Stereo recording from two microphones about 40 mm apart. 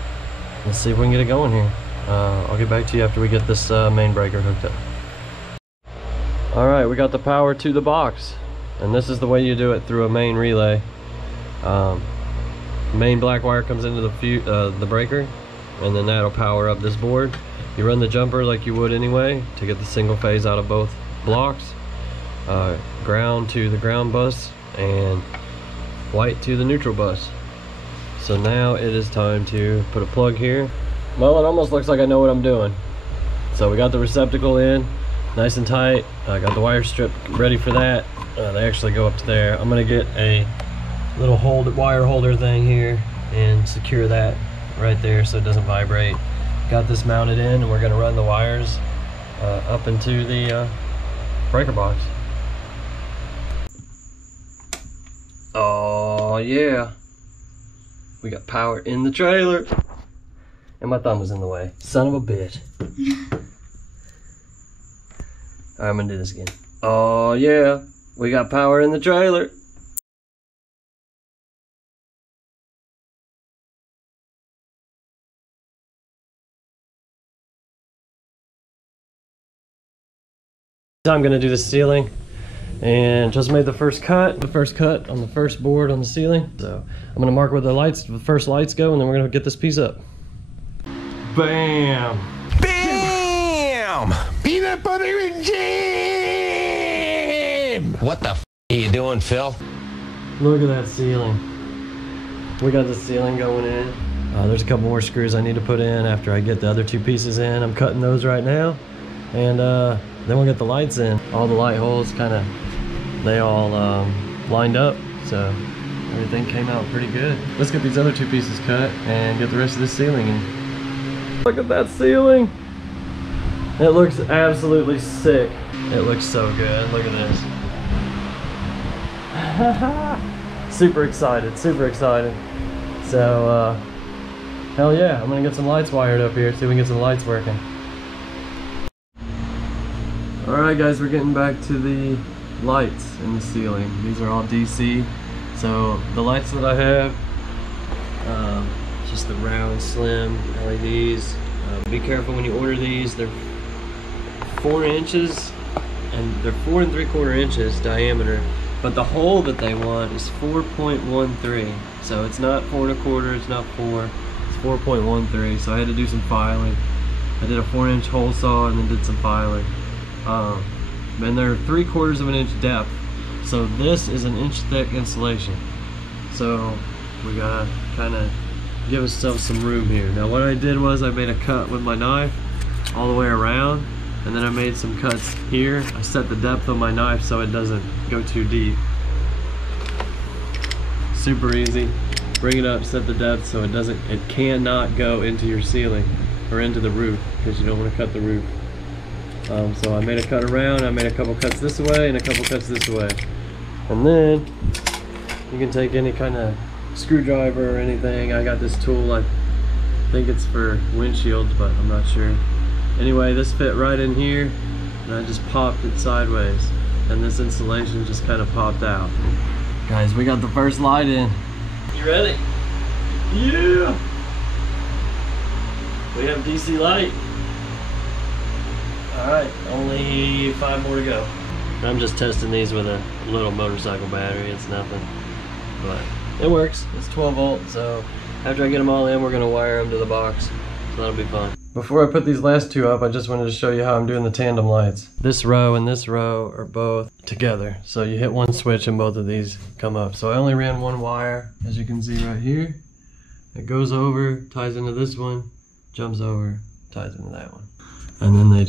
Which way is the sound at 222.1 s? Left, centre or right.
Left.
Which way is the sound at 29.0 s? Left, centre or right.
Right.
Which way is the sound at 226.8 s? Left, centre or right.
Left.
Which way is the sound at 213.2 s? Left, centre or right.
Left.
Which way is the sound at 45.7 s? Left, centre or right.
Left.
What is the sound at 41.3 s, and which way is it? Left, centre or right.
Speech, left.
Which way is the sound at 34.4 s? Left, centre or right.
Centre.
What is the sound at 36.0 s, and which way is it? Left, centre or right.
Speech, left.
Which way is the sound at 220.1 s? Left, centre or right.
Centre.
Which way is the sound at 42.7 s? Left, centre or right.
Left.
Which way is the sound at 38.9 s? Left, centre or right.
Left.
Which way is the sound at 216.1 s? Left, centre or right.
Left.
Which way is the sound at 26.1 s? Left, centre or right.
Left.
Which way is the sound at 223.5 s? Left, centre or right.
Left.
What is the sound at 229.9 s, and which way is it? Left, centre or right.
Speech, left.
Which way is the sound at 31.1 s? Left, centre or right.
Centre.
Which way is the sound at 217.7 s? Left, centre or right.
Left.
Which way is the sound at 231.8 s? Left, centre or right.
Left.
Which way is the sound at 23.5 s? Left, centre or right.
Left.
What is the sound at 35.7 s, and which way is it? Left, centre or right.
Speech, left.